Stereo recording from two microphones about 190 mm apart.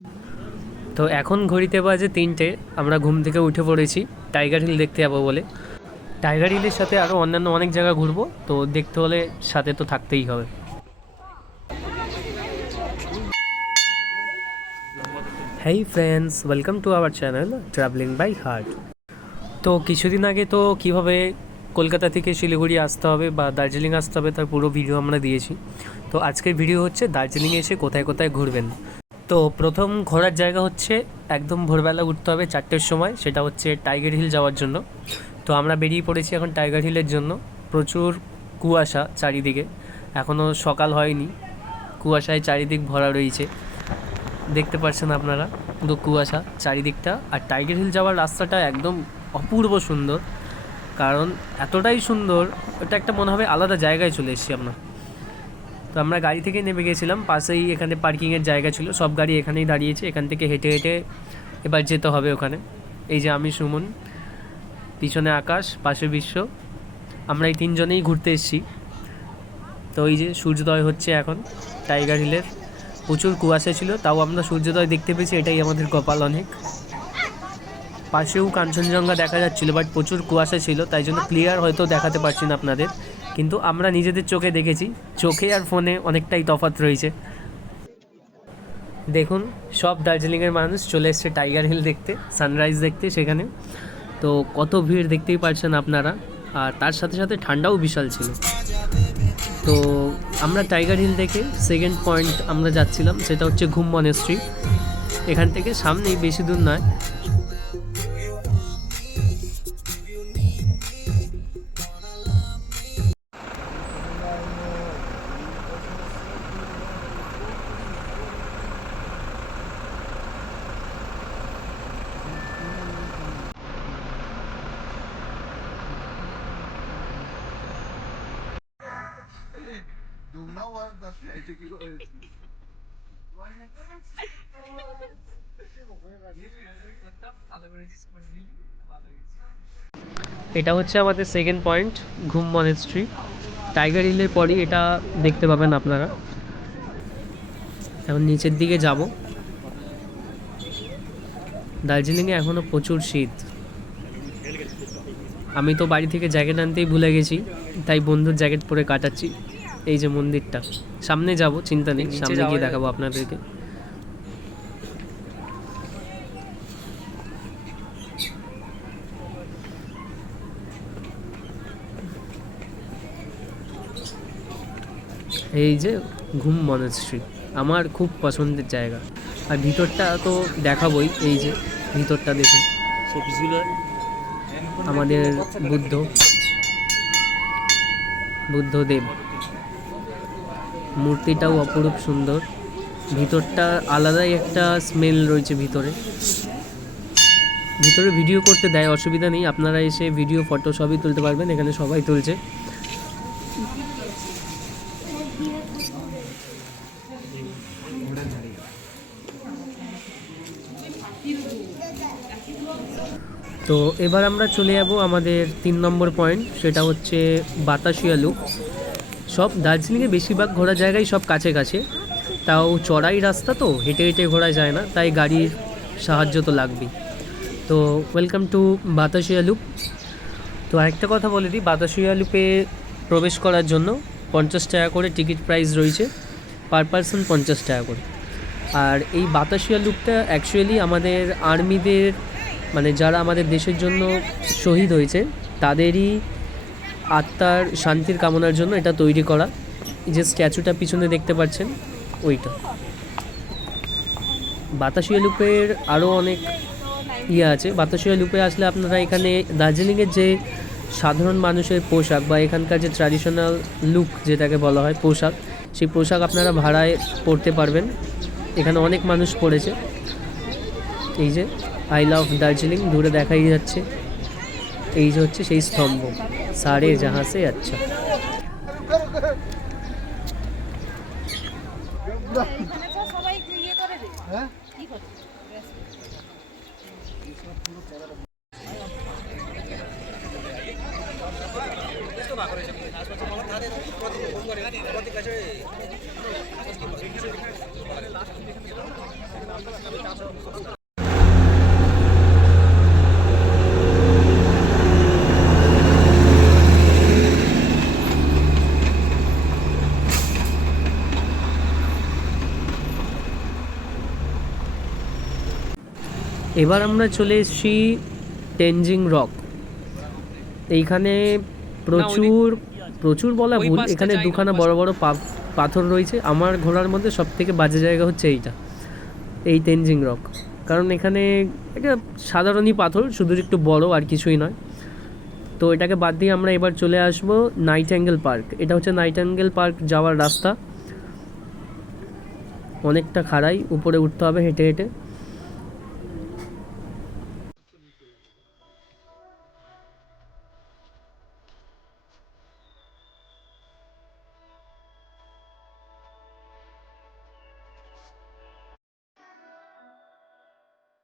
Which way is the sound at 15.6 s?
10° left (ahead or behind).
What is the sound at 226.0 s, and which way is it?
Speech, 5° left (ahead or behind).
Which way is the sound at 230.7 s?
10° left (ahead or behind).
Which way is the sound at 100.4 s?
Centre (ahead or behind).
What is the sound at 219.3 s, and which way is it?
Speech, 5° left (ahead or behind).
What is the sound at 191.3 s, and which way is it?
Speech, 5° left (ahead or behind).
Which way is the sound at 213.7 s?
10° left (ahead or behind).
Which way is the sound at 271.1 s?
5° left (ahead or behind).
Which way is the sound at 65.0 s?
10° left (ahead or behind).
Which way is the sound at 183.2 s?
40° right (ahead or behind).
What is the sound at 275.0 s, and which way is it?
Speech, 5° left (ahead or behind).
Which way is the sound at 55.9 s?
10° left (ahead or behind).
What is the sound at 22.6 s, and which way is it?
Speech, 15° left (ahead or behind).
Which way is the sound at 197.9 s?
5° left (ahead or behind).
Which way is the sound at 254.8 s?
Centre (ahead or behind).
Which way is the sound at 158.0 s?
Centre (ahead or behind).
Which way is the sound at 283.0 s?
40° right (ahead or behind).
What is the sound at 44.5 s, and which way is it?
Speech, 10° left (ahead or behind).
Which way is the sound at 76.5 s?
Centre (ahead or behind).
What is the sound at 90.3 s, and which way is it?
Speech, 10° left (ahead or behind).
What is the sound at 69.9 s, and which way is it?
Speech, 15° left (ahead or behind).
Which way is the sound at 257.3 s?
5° left (ahead or behind).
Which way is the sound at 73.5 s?
10° left (ahead or behind).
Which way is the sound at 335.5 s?
10° left (ahead or behind).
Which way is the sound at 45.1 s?
15° left (ahead or behind).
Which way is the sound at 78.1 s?
15° left (ahead or behind).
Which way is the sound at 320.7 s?
10° left (ahead or behind).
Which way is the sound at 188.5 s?
5° left (ahead or behind).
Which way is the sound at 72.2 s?
Centre (ahead or behind).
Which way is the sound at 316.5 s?
5° left (ahead or behind).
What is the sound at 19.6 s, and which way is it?
Speech, 15° left (ahead or behind).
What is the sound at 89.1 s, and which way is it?
Speech, 10° left (ahead or behind).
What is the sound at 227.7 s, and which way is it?
Speech, 5° left (ahead or behind).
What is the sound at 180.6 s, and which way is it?
Speech, 5° left (ahead or behind).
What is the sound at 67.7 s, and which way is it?
Speech, 15° left (ahead or behind).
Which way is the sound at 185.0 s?
5° left (ahead or behind).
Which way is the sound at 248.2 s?
Centre (ahead or behind).